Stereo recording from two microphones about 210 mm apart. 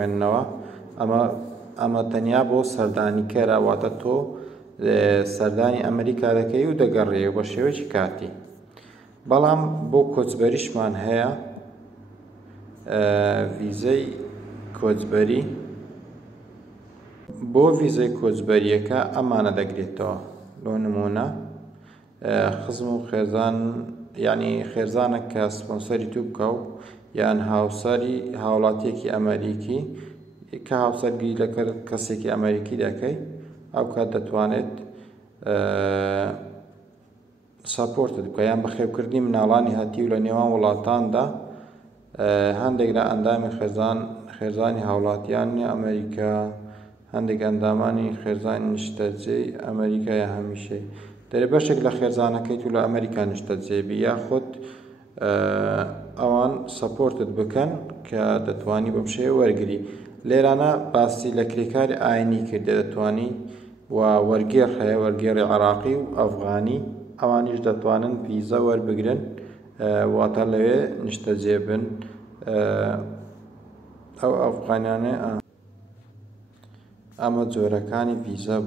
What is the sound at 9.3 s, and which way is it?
A man's voice, centre (ahead or behind).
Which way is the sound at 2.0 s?
Centre (ahead or behind).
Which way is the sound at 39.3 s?
Centre (ahead or behind).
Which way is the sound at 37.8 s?
Centre (ahead or behind).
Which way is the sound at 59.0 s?
Centre (ahead or behind).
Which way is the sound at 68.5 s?
Centre (ahead or behind).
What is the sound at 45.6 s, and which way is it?
A man's voice, centre (ahead or behind).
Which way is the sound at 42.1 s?
Centre (ahead or behind).